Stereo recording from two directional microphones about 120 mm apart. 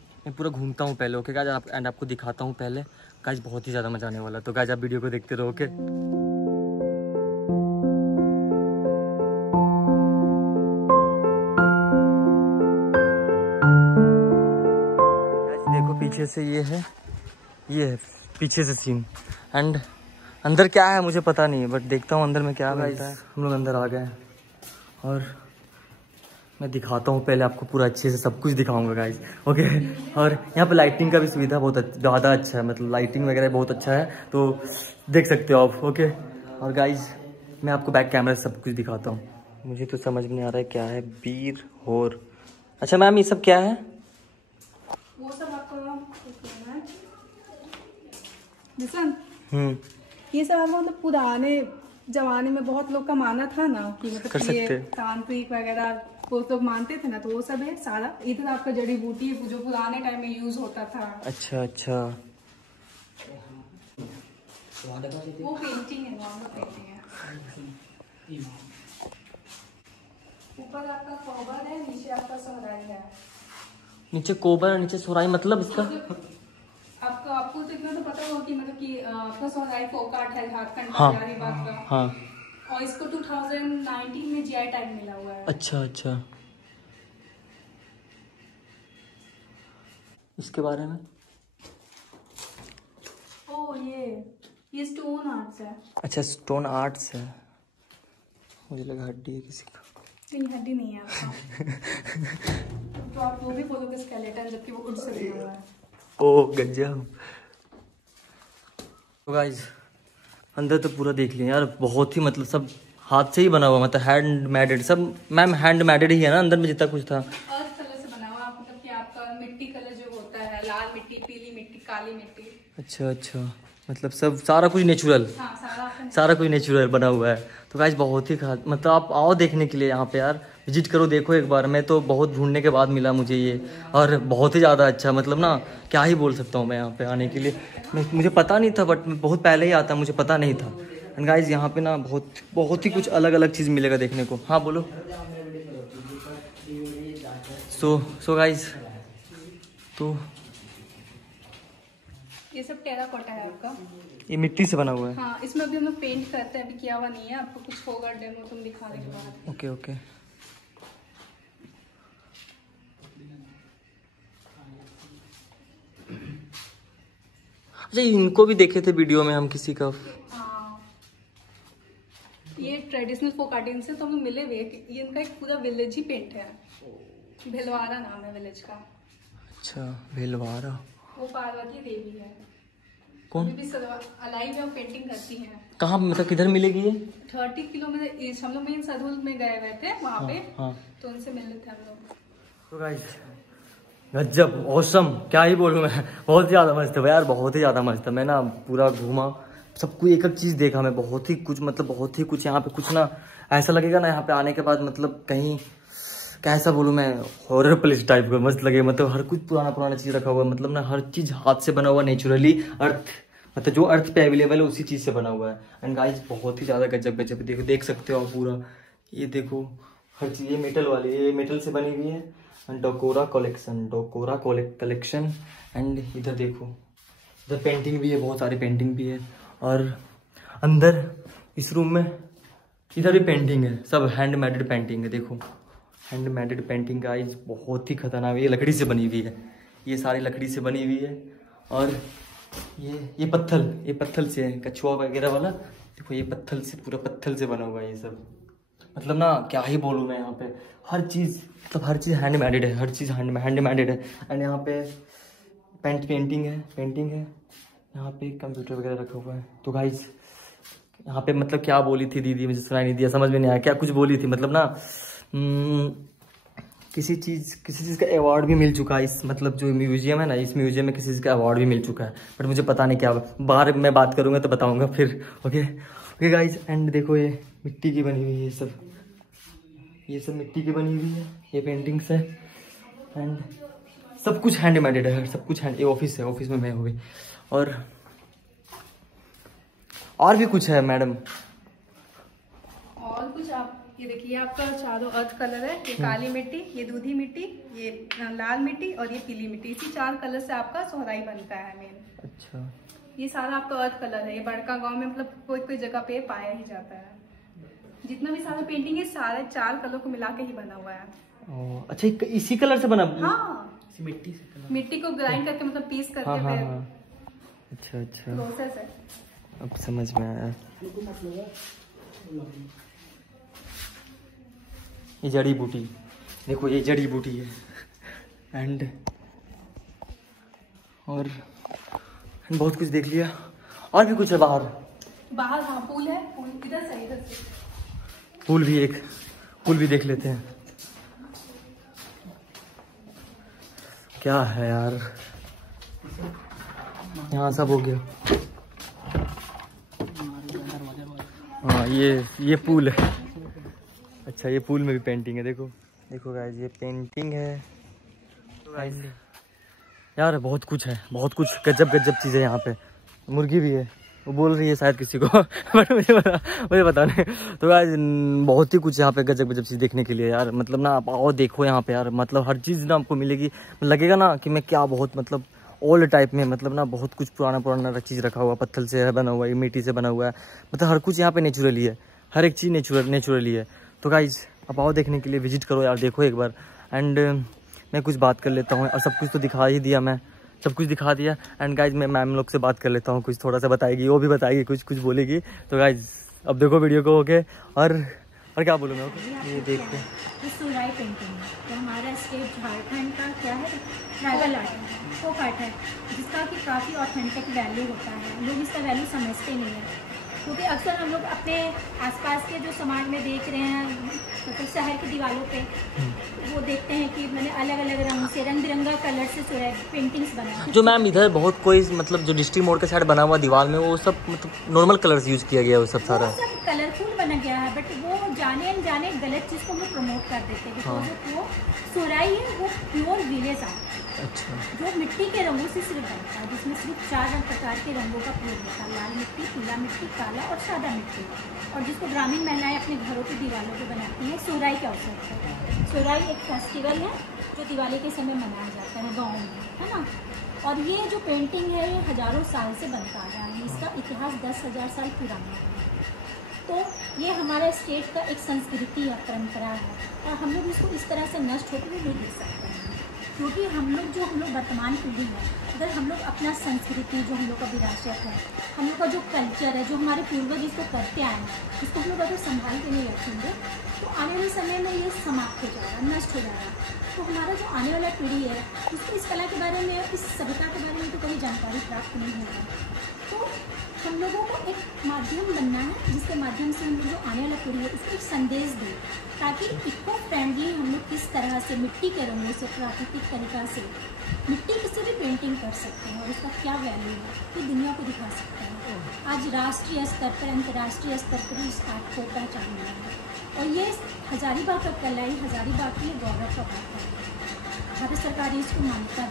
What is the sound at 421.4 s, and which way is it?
Speech, 25° left (ahead or behind).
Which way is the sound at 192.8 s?
15° right (ahead or behind).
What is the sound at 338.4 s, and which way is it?
A man's voice, 15° right (ahead or behind).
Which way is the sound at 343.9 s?
15° right (ahead or behind).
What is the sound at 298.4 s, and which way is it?
A woman's voice, 10° left (ahead or behind).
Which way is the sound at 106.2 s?
15° left (ahead or behind).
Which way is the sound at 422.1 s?
40° left (ahead or behind).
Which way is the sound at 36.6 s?
25° right (ahead or behind).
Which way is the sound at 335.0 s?
55° right (ahead or behind).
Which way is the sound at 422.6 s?
25° left (ahead or behind).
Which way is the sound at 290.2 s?
25° right (ahead or behind).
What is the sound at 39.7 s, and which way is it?
Speech, 20° left (ahead or behind).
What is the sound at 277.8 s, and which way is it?
Speech, centre (ahead or behind).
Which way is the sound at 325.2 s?
15° right (ahead or behind).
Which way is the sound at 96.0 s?
20° left (ahead or behind).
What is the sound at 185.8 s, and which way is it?
A man's voice, 45° left (ahead or behind).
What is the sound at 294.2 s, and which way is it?
A woman's voice, 90° left.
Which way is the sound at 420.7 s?
50° left (ahead or behind).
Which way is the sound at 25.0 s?
15° right (ahead or behind).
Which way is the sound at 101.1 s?
25° left (ahead or behind).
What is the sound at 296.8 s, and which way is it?
Speech, centre (ahead or behind).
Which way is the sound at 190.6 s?
55° left (ahead or behind).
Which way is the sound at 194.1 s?
15° right (ahead or behind).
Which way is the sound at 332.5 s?
15° right (ahead or behind).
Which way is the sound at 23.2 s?
20° right (ahead or behind).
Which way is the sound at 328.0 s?
10° left (ahead or behind).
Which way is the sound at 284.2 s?
15° right (ahead or behind).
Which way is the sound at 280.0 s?
5° right (ahead or behind).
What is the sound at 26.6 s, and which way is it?
Speech, 15° right (ahead or behind).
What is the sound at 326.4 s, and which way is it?
A man's voice, 5° right (ahead or behind).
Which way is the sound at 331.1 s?
Centre (ahead or behind).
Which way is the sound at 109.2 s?
Centre (ahead or behind).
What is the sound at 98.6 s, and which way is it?
Speech, 35° left (ahead or behind).